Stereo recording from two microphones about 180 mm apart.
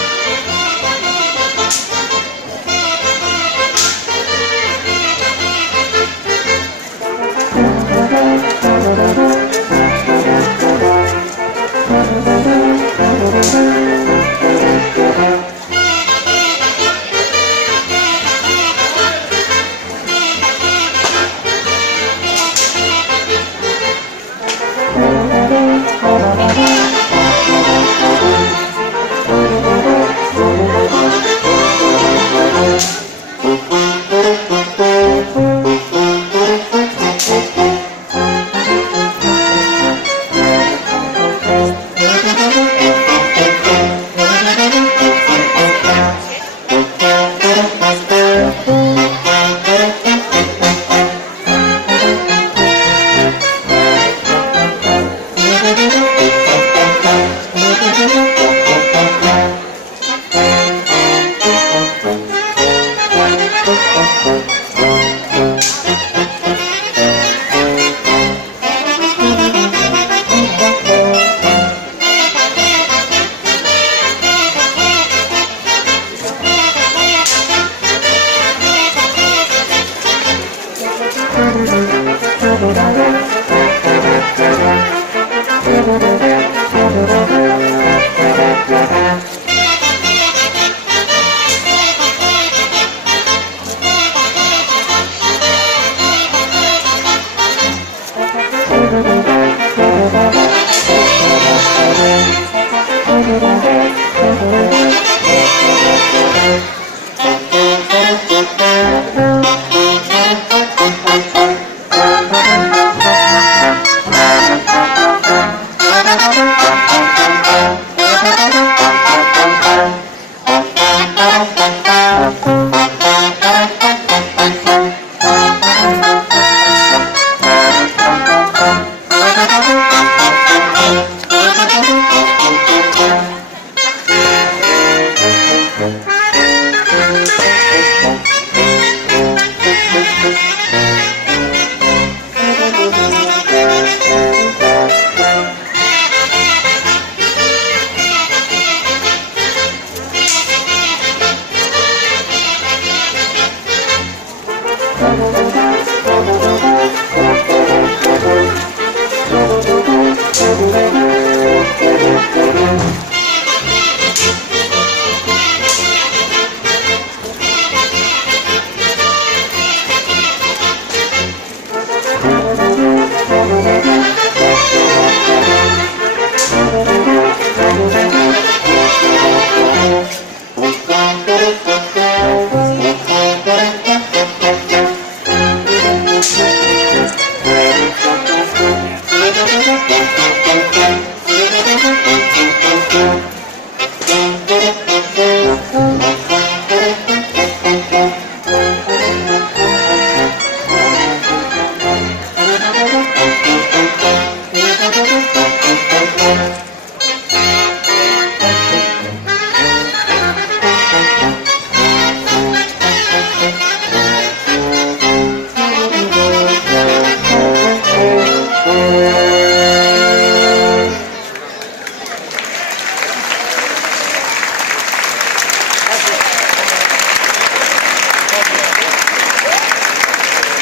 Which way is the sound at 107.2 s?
40° right (ahead or behind).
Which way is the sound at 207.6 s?
60° right (ahead or behind).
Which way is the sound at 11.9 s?
55° right (ahead or behind).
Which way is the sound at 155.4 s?
50° right (ahead or behind).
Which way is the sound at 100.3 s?
30° right (ahead or behind).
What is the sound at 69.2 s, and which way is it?
Brass instrument, 50° right (ahead or behind).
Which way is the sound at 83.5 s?
50° right (ahead or behind).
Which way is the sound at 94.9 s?
30° right (ahead or behind).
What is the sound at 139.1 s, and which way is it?
Music, 65° right (ahead or behind).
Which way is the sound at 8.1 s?
55° right (ahead or behind).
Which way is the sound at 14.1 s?
55° right (ahead or behind).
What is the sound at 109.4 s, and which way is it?
Music, 35° right (ahead or behind).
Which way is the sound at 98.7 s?
40° right (ahead or behind).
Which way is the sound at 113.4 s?
10° left (ahead or behind).